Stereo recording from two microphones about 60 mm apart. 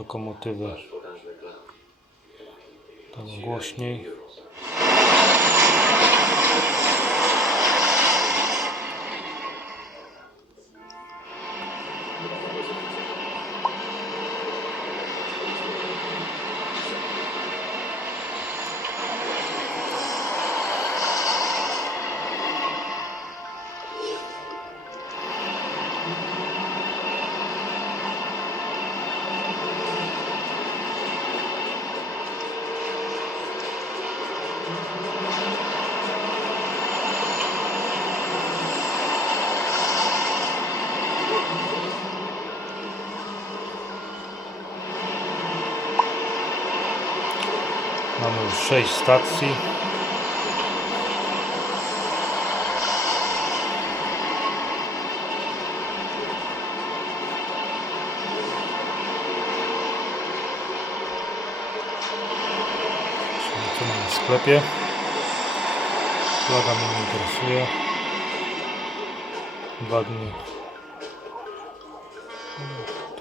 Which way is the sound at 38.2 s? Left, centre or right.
Left.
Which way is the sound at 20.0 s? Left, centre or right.
Left.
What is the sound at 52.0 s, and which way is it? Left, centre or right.
Music, left.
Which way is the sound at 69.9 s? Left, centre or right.
Centre.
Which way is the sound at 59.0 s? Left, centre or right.
Left.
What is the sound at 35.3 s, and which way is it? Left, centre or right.
Vehicle, left.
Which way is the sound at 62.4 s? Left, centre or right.
Left.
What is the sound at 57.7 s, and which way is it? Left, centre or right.
Music, left.